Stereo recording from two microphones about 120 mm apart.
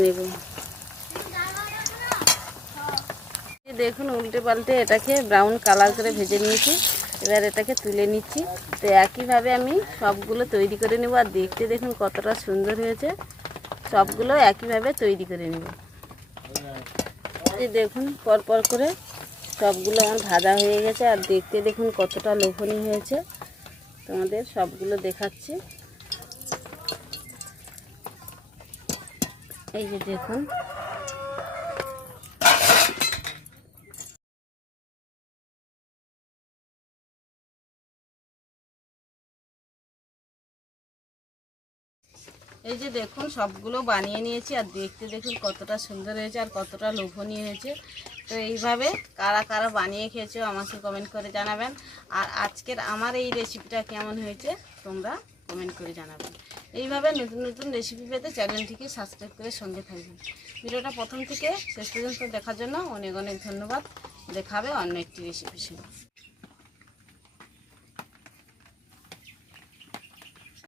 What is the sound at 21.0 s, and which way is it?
Speech, 10° right (ahead or behind).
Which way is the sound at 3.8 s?
Centre (ahead or behind).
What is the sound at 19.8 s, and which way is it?
Speech, 25° right (ahead or behind).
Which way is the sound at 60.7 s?
5° left (ahead or behind).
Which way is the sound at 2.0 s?
Centre (ahead or behind).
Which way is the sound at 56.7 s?
Centre (ahead or behind).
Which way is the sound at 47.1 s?
5° left (ahead or behind).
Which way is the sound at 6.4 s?
30° left (ahead or behind).